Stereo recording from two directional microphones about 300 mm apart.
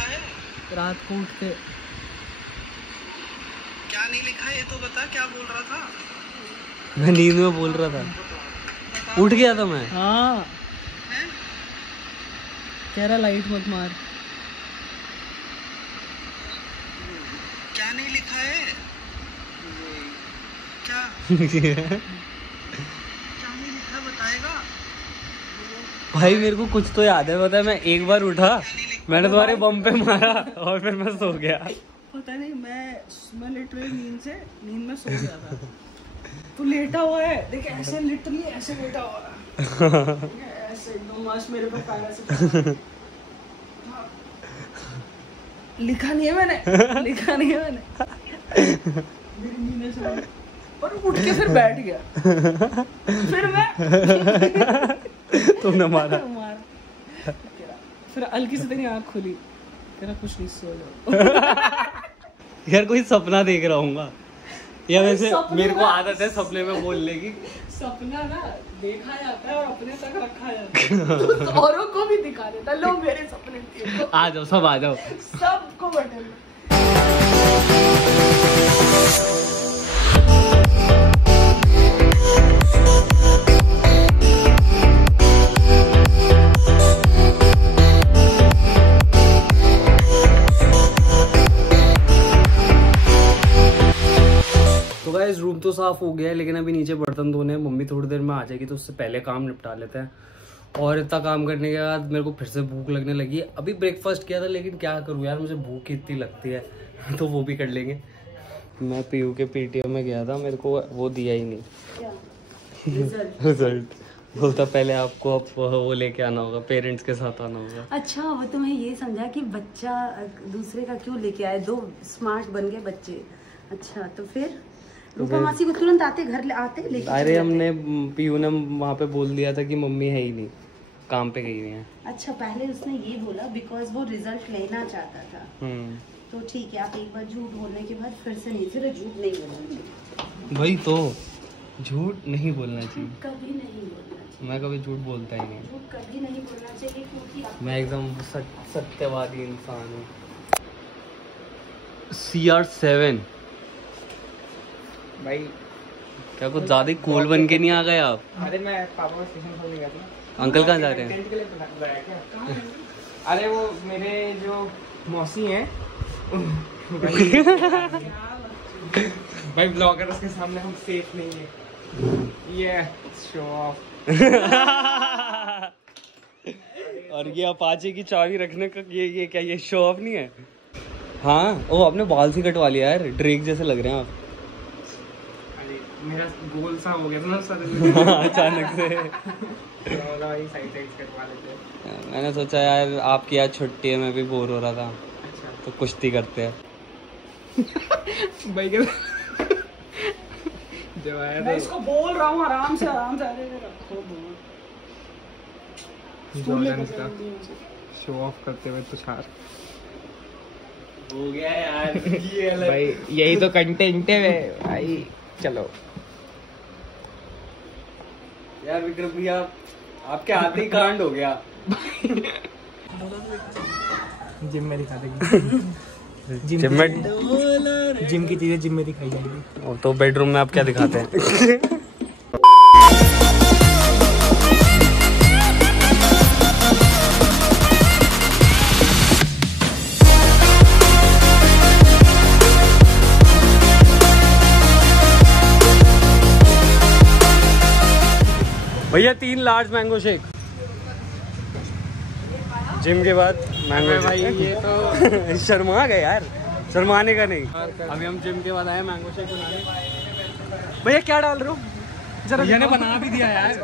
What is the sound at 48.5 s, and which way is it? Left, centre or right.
A woman's voice, centre.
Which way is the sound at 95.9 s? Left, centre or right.
Centre.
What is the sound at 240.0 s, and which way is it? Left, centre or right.
Music, centre.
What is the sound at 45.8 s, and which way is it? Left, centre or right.
A woman's voice, centre.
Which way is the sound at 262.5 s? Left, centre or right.
Left.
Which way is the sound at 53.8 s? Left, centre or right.
Centre.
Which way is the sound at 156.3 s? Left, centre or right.
Centre.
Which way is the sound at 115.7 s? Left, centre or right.
Centre.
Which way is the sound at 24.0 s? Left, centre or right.
Centre.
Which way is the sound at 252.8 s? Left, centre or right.
Centre.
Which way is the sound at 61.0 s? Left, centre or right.
Centre.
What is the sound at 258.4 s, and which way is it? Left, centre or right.
Speech, centre.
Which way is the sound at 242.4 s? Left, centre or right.
Centre.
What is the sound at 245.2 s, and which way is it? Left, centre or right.
Music, centre.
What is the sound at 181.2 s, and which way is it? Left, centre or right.
Speech, centre.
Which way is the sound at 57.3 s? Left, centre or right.
Centre.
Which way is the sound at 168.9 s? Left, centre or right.
Centre.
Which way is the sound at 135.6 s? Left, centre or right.
Centre.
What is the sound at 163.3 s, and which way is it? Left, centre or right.
Speech, centre.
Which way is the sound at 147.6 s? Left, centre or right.
Centre.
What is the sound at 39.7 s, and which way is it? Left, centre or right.
A man's voice, centre.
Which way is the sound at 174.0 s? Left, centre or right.
Centre.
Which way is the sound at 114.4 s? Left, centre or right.
Centre.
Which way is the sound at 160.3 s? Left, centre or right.
Centre.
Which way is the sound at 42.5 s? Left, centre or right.
Centre.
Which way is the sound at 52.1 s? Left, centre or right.
Centre.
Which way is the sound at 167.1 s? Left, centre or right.
Centre.